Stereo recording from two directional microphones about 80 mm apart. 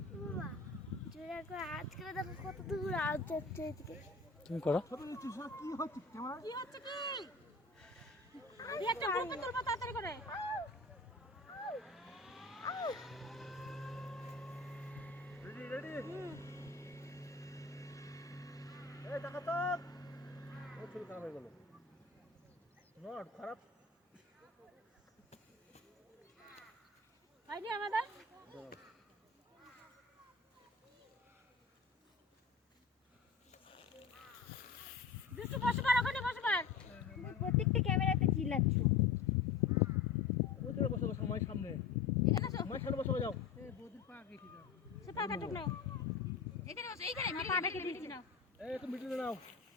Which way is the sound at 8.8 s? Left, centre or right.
Left.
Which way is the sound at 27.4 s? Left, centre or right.
Right.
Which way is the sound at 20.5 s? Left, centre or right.
Centre.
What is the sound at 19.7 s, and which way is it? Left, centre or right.
Honk, left.